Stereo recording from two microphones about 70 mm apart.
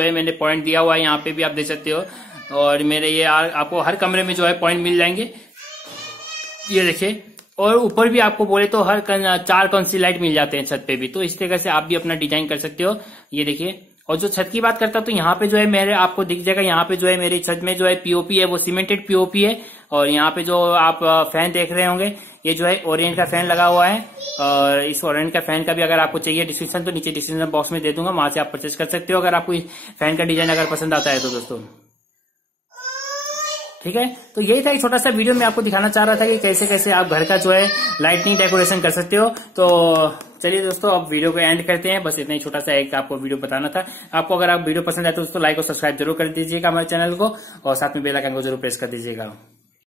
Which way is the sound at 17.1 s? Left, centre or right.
Left.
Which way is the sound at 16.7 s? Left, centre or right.
Left.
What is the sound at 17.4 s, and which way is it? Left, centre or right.
Speech, left.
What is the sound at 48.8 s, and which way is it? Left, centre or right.
Speech, left.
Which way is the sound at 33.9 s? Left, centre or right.
Left.